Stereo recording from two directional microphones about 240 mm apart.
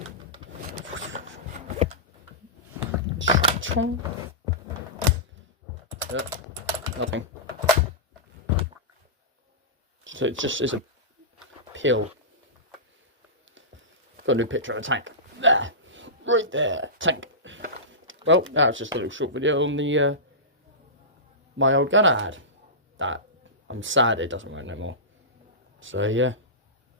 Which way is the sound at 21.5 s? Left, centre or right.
Right.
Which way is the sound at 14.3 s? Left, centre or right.
Right.